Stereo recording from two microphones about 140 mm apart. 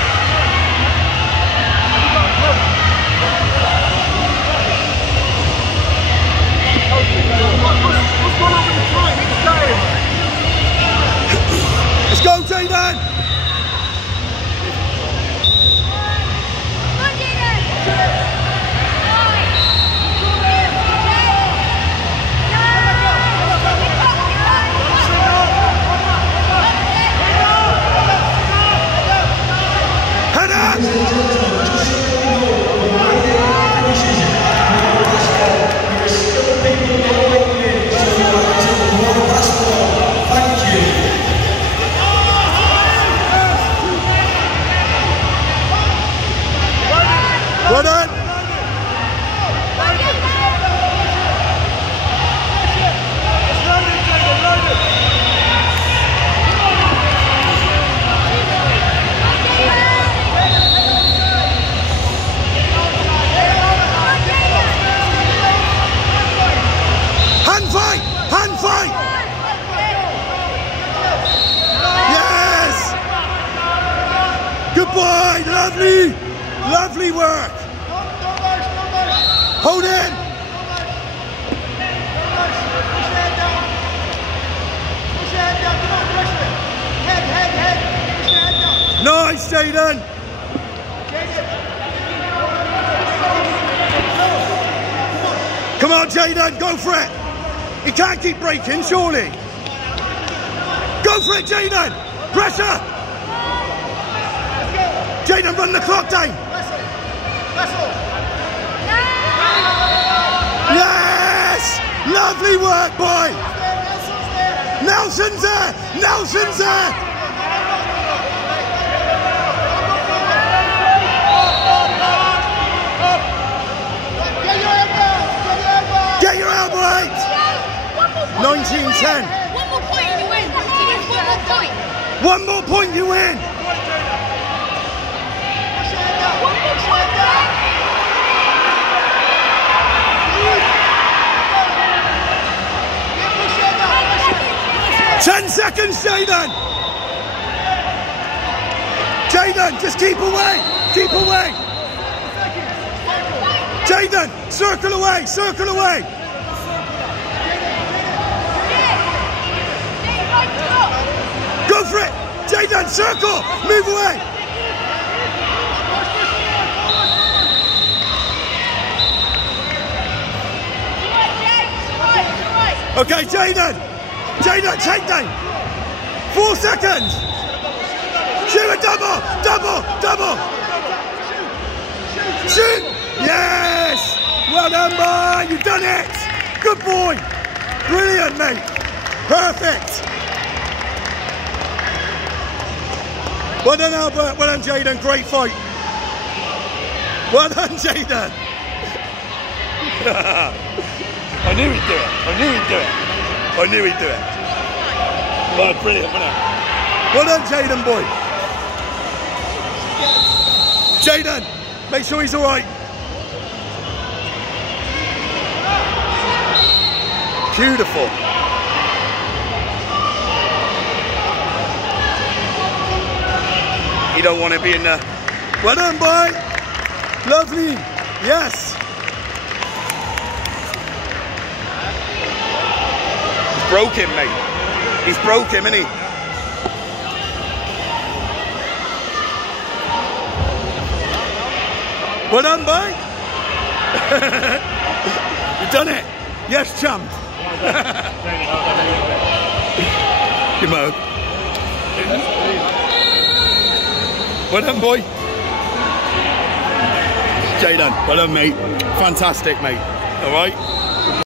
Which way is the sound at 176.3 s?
20° right (ahead or behind).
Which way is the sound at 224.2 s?
15° right (ahead or behind).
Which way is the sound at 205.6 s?
40° right (ahead or behind).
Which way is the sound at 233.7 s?
10° right (ahead or behind).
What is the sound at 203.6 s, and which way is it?
Speech, 20° right (ahead or behind).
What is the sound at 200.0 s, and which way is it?
Speech, 20° right (ahead or behind).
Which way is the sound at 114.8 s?
25° right (ahead or behind).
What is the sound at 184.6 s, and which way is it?
Speech, 20° right (ahead or behind).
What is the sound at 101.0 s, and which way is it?
A man's voice, 20° right (ahead or behind).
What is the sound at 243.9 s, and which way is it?
Speech, 15° right (ahead or behind).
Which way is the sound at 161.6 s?
20° right (ahead or behind).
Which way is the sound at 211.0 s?
15° right (ahead or behind).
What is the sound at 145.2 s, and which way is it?
Speech, 15° right (ahead or behind).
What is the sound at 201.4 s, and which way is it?
A man's voice, 10° right (ahead or behind).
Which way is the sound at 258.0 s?
55° right (ahead or behind).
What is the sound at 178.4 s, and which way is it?
Speech, 20° right (ahead or behind).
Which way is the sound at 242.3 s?
15° right (ahead or behind).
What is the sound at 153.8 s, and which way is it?
A man's voice, 20° right (ahead or behind).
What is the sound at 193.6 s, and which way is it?
A man's voice, 20° right (ahead or behind).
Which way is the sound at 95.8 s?
20° right (ahead or behind).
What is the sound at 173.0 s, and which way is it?
Speech, 15° right (ahead or behind).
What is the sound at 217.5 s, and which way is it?
Speech, 20° right (ahead or behind).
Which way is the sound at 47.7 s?
25° right (ahead or behind).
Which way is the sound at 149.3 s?
20° right (ahead or behind).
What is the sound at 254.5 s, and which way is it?
Speech, 5° right (ahead or behind).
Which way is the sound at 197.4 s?
20° right (ahead or behind).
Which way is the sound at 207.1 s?
25° right (ahead or behind).